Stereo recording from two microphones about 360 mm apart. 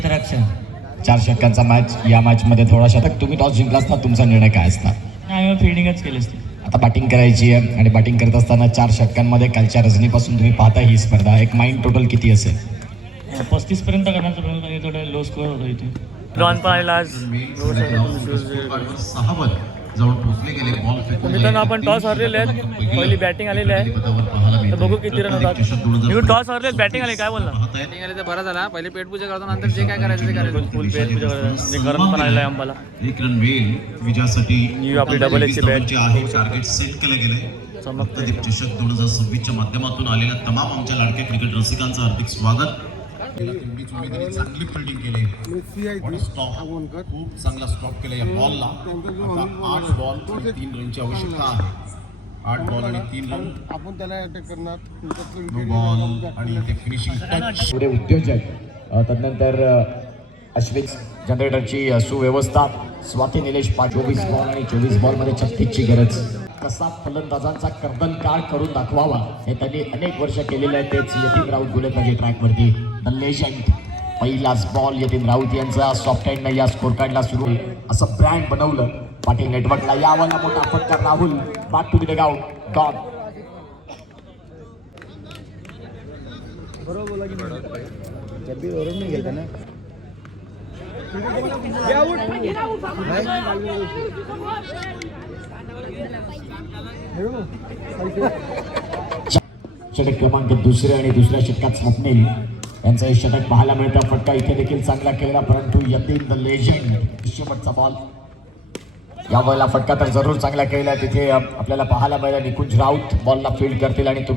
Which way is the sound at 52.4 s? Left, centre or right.
Right.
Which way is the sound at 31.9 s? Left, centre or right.
Centre.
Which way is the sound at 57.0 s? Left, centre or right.
Right.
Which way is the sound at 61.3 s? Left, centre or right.
Centre.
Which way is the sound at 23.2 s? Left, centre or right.
Centre.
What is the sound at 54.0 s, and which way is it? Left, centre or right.
Speech, centre.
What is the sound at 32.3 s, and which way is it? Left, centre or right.
Speech, centre.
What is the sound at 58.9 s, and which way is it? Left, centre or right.
A man's voice, centre.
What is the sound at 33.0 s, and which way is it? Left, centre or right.
A man's voice, centre.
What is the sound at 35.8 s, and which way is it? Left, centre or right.
A man's voice, left.